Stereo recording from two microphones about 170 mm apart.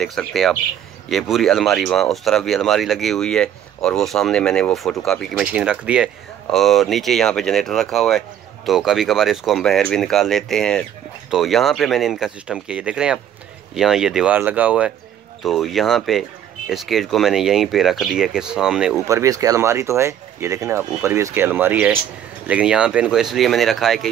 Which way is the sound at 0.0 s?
5° left (ahead or behind).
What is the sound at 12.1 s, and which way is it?
Speech, 5° right (ahead or behind).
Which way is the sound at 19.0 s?
20° right (ahead or behind).